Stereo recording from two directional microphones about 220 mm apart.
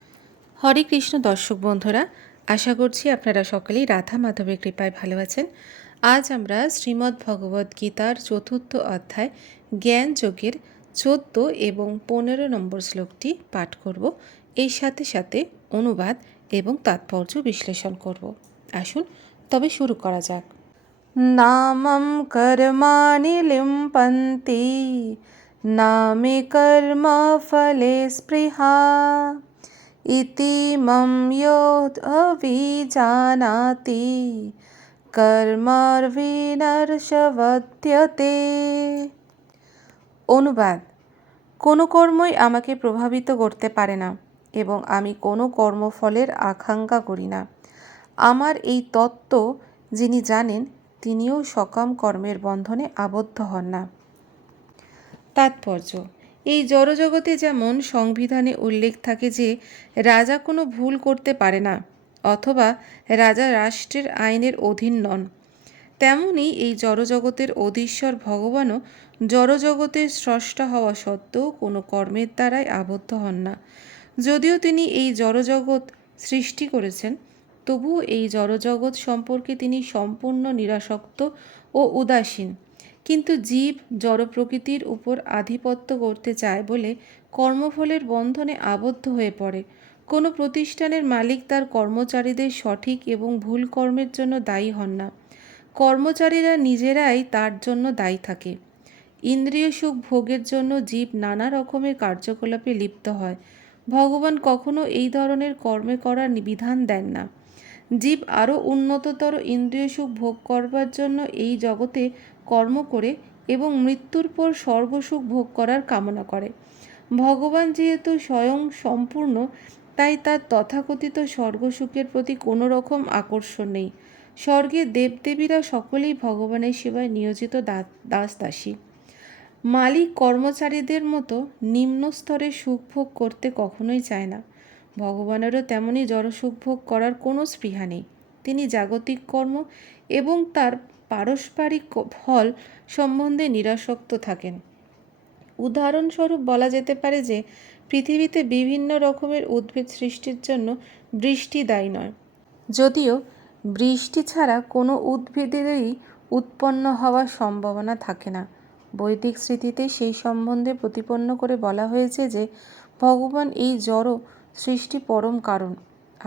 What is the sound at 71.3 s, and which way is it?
A woman's voice, 45° right (ahead or behind).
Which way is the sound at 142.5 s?
40° right (ahead or behind).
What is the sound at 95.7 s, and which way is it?
A woman's voice, 40° right (ahead or behind).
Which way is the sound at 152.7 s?
15° right (ahead or behind).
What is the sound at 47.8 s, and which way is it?
A woman's voice, 15° right (ahead or behind).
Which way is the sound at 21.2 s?
10° right (ahead or behind).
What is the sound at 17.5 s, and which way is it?
A woman's voice, 25° right (ahead or behind).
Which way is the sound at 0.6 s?
30° right (ahead or behind).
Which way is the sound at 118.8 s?
35° right (ahead or behind).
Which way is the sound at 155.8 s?
10° right (ahead or behind).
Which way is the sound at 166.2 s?
15° right (ahead or behind).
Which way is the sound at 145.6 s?
35° right (ahead or behind).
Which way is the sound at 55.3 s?
30° right (ahead or behind).